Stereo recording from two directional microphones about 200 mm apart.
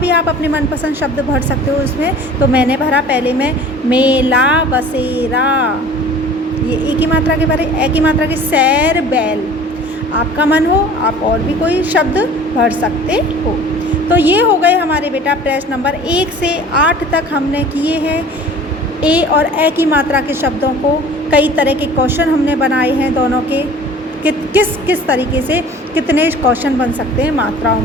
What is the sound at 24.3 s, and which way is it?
A woman's voice, 10° right (ahead or behind).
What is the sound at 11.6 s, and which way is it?
A woman's voice, 10° right (ahead or behind).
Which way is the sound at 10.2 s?
60° left (ahead or behind).